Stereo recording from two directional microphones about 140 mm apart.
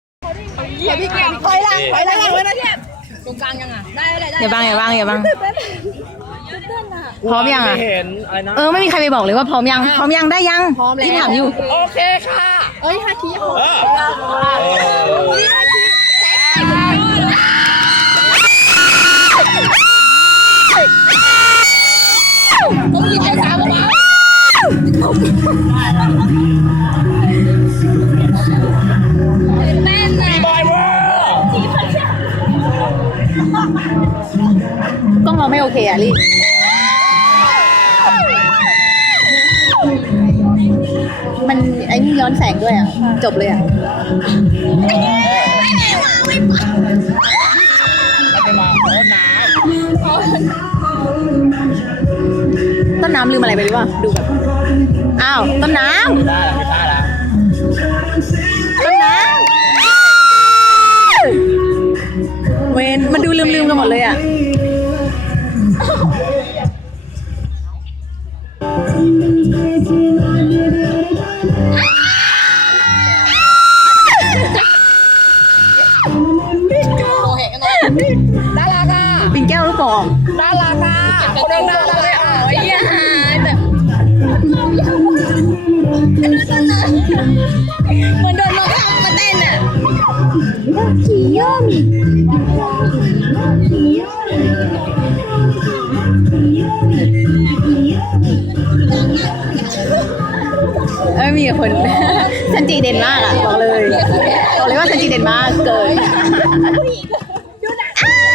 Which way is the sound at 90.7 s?
20° left (ahead or behind).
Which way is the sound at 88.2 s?
90° left.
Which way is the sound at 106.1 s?
85° left.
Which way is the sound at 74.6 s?
85° right.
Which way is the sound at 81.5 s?
90° left.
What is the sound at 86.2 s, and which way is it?
Music, 90° left.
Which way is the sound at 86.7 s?
90° left.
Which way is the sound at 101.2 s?
10° left (ahead or behind).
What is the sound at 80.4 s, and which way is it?
Music, 60° left (ahead or behind).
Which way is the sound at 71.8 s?
75° right (ahead or behind).